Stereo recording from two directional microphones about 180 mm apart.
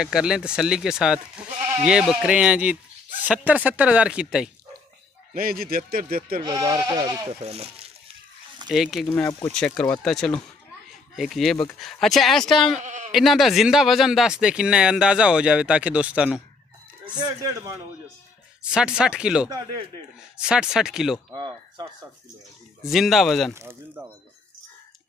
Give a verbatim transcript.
कर लें तसल्ली के साथ। ये बकरे हैं जी सत्तर सत्तर हज़ार कितना ही नहीं जी, तिहत्तर तिहत्तर हज़ार का एक एक मैं आपको चेक करवाता चलूँ। एक ये बक अच्छा इस टाइम इन्हों का जिंदा वजन दस दे कि अंदाज़ा हो जाए ताकि दोस्तों सठ सठ किलो सठ सठ किलो जिंदा वजन।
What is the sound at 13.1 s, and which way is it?
Speech, centre (ahead or behind).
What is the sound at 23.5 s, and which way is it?
Speech, 15° right (ahead or behind).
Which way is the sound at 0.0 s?
5° right (ahead or behind).